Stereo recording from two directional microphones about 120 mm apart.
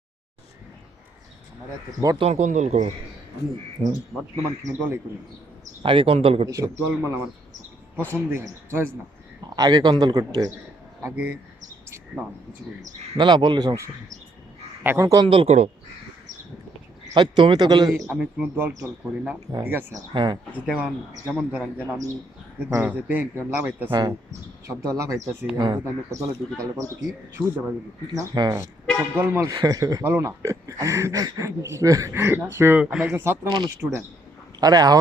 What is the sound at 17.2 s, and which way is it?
A man's voice, 40° right (ahead or behind).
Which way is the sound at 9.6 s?
35° right (ahead or behind).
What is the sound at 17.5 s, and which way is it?
Speech, 35° right (ahead or behind).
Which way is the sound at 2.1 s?
60° right (ahead or behind).